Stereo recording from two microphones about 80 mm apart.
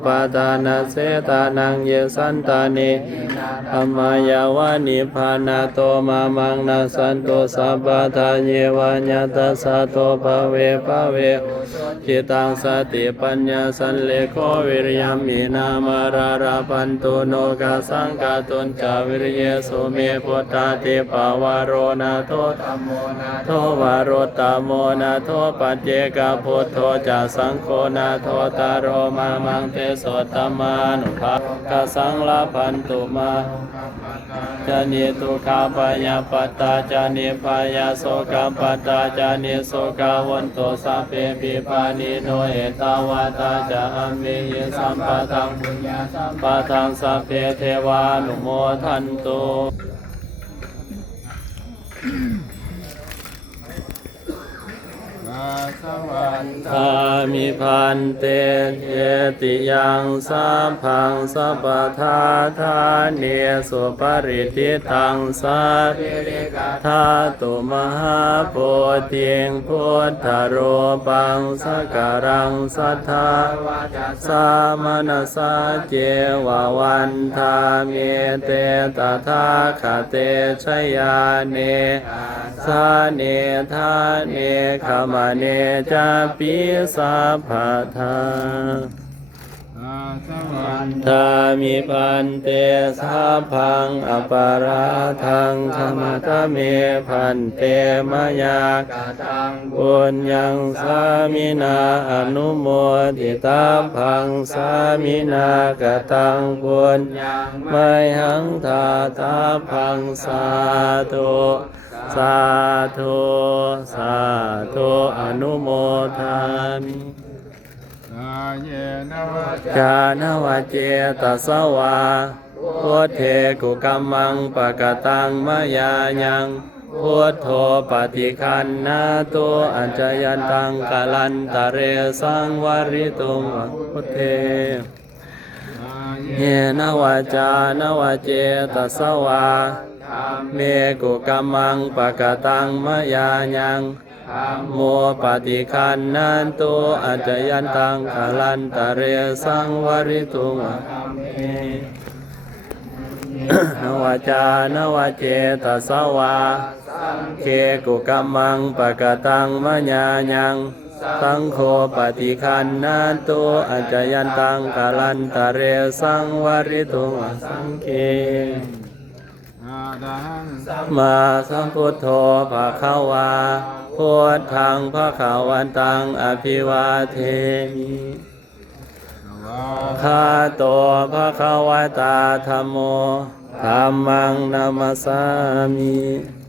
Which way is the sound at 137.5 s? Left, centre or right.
Right.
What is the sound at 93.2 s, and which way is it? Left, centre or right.
Mantra, right.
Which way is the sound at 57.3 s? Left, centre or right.
Right.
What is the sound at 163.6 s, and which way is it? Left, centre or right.
Mantra, right.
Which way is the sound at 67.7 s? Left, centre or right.
Right.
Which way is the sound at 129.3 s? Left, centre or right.
Right.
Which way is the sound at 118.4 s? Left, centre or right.
Centre.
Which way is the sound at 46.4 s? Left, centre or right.
Centre.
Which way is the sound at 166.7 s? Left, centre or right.
Right.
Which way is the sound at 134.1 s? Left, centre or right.
Right.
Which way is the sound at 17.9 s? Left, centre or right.
Centre.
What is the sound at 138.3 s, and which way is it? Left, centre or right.
Mantra, right.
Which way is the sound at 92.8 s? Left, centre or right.
Right.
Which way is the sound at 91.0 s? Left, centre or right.
Right.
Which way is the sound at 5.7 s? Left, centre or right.
Right.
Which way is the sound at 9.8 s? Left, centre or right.
Right.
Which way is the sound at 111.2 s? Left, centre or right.
Right.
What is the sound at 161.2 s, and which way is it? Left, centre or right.
Mantra, right.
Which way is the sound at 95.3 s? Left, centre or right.
Centre.